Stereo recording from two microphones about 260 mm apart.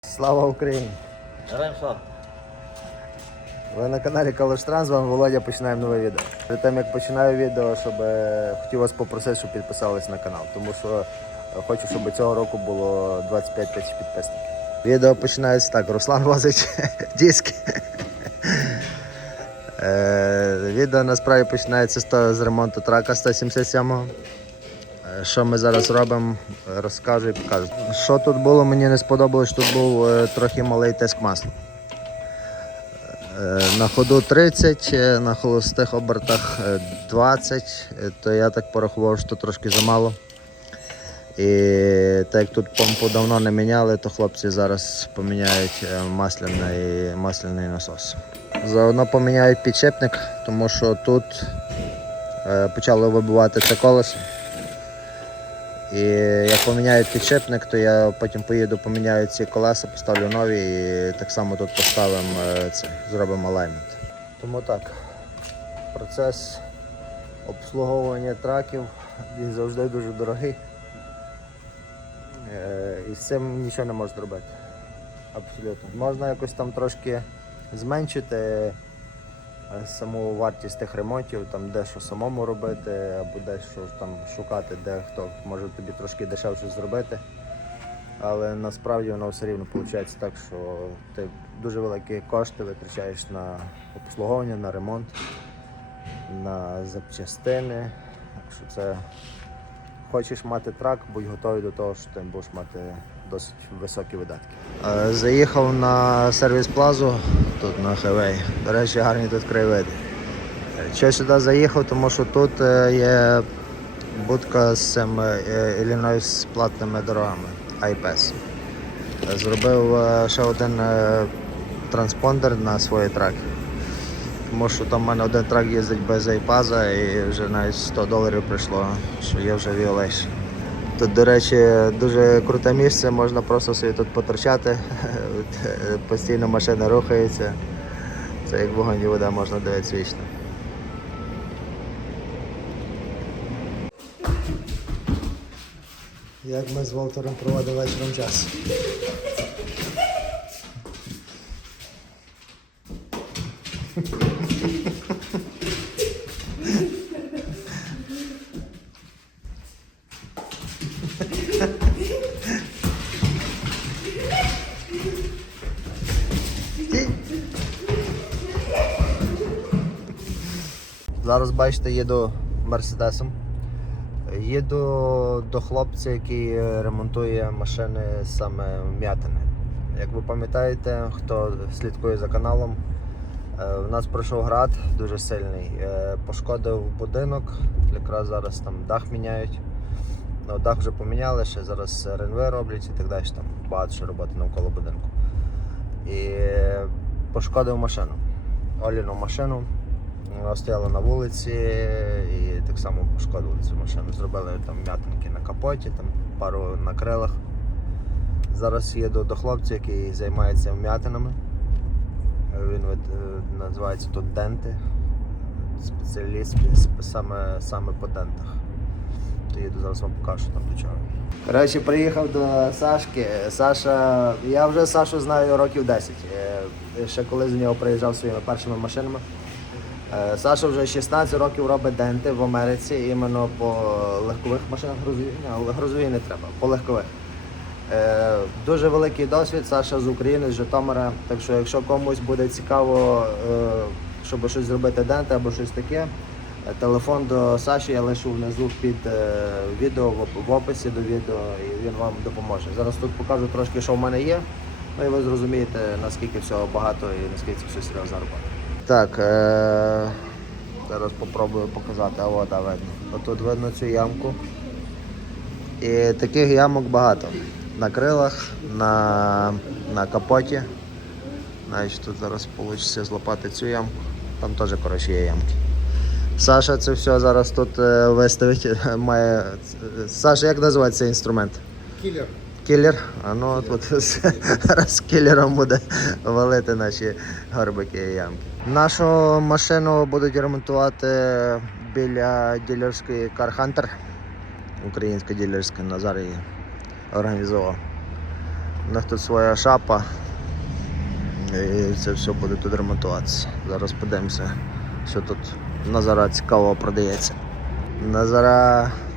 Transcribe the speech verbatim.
Слава Україні! Героям слава! Ви на каналі Калуштранс, з вами Володя, починаємо нове відео. Перед тим як починаю відео, щоб хотів вас попросити, щоб підписались на канал, тому що хочу, щоб цього року було двадцять п'ять тисяч підписників. Відео починається так, Руслан возить диски. Відео насправді починається з, з ремонту трака сто сімдесят сьомого. Що ми зараз робимо, розкажу і покажу. Що тут було, мені не сподобалось, тут був е, трохи малий тиск масла. Е, на ходу тридцять, е, на холостих обертах двадцять, е, то я так порахував, що трошки замало. І так як тут помпу давно не міняли, то хлопці зараз поміняють масляний, масляний насос. Заодно поміняють підшипник, тому що тут е, почало вибивати це колесо. І як поміняють підшипник, то я потім поїду, поміняю ці колеса, поставлю нові і так само тут поставимо це, зробимо алайнмент. Тому так, процес обслуговування траків, він завжди дуже дорогий. І з цим нічого не можна робити. Абсолютно. Можна якось там трошки зменшити саму вартість тих ремонтів, там дещо самому робити, або дещо там шукати, де хто може тобі трошки дешевше зробити. Але насправді воно все рівно виходить так, що ти дуже великі кошти витрачаєш на обслуговування, на ремонт, на запчастини. Так що це, хочеш мати трак, будь готовий до того, що ти будеш мати досить високі видатки. Заїхав на сервіс-плазу, тут на хайвей. До речі, гарні тут краєвиди. Чого сюди заїхав, тому що тут є будка з цим Іллінойс платними дорогами, ай пі ес. Зробив ще один транспондер на свої траки. Тому що там в мене один трак їздить без айпаза і вже навіть сто доларів прийшло, що є вже violation. Тут, до речі, дуже круте місце, можна просто собі тут поторчати, постійно машина рухається, це як вогонь і вода, можна дивитися вічно. Як ми з Волтером проводимо вечором час. Зараз, бачите, їду Мерседесом. Їду до хлопця, який ремонтує машини саме М'ятини. Як ви пам'ятаєте, хто слідкує за каналом, у нас пройшов град дуже сильний, пошкодив будинок, якраз зараз там дах міняють. Ну, дах вже поміняли, ще зараз РНВ роблять і так далі, там багато ще роботи навколо будинку. І пошкодив машину, Оліну машину. Вона стояла на вулиці і так само пошкодили цю машину. Зробили там м'ятинки на капоті, там пару на крилах. Зараз їду до хлопця, який займається м'ятинами. Він називається тут Денти. Спеціаліст саме, саме по дентах. То їду, зараз вам покажу там до чого. Коротше, приїхав до Сашки. Саша, я вже Сашу знаю років десять. Ще коли за нього приїжджав своїми першими машинами. Саша вже шістнадцять років робить денти в Америці, іменно по легкових машинах, грузові, грузові не треба, по легкових. Дуже великий досвід, Саша з України, з Житомира, так що якщо комусь буде цікаво, щоб щось зробити денти або щось таке, телефон до Саші я лишу внизу під відео, в описі до відео, і він вам допоможе. Зараз тут покажу трошки, що в мене є, ну і ви зрозумієте, наскільки всього багато і наскільки це все серйозна робота. Так, е зараз спробую показати, а от, а видно. Отут видно цю ямку. І таких ямок багато. На крилах, на, на капоті. Значить, тут зараз вийде злопати цю ямку. Там теж, коротше, є ямки. Саша це все зараз тут виставить. Має... Саша, як називається інструмент? Кілер. Кілер? А ну от, от зараз кілером буде валити наші горбики і ямки. Нашу машину будуть ремонтувати біля дилерської Car Hunter. Українська дилерська, Назар її організував. У них тут своя шапа і це все буде тут ремонтуватися. Зараз подивимося, що тут Назара цікавого продається. Назара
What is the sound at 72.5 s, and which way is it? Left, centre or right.
Speech, centre.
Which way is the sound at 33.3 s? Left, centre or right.
Centre.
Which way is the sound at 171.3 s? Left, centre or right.
Centre.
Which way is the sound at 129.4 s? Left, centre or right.
Centre.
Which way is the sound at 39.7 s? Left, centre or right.
Left.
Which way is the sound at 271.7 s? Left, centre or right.
Centre.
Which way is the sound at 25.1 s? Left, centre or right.
Centre.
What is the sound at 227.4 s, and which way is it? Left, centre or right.
Speech, centre.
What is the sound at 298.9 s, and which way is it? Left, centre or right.
Speech, centre.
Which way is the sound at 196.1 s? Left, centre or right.
Centre.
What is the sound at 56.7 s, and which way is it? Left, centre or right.
Speech, centre.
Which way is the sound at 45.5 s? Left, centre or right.
Centre.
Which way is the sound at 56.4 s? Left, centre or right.
Centre.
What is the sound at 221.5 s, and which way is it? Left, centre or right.
Speech, centre.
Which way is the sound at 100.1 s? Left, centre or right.
Centre.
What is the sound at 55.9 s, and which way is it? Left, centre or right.
Speech, centre.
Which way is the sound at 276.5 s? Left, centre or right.
Centre.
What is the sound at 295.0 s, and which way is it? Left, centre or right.
Speech, centre.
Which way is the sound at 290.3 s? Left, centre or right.
Centre.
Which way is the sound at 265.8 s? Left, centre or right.
Centre.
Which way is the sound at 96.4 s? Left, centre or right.
Centre.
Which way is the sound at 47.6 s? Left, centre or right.
Centre.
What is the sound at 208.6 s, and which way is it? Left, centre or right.
Speech, centre.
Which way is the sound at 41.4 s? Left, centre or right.
Centre.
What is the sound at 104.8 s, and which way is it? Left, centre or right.
Speech, centre.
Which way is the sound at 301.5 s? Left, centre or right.
Centre.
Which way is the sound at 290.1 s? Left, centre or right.
Centre.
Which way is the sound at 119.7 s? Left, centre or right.
Left.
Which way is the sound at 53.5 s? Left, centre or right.
Centre.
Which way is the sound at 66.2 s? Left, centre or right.
Centre.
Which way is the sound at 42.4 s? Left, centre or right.
Centre.